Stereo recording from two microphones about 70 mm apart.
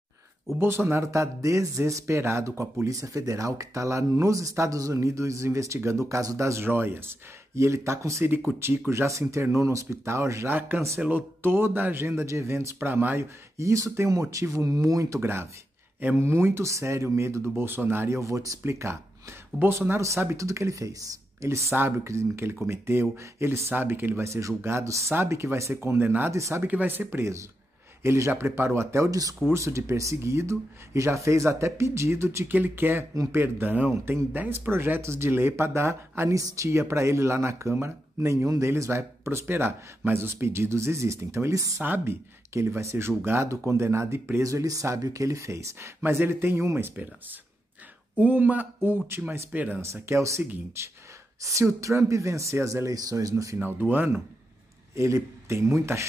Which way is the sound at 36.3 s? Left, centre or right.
Right.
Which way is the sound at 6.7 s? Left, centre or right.
Right.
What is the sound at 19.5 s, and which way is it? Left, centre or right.
Speech, right.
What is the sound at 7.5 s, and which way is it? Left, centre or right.
Speech, right.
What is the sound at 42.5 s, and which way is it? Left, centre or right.
Speech, right.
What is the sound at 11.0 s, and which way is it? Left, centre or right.
Speech, right.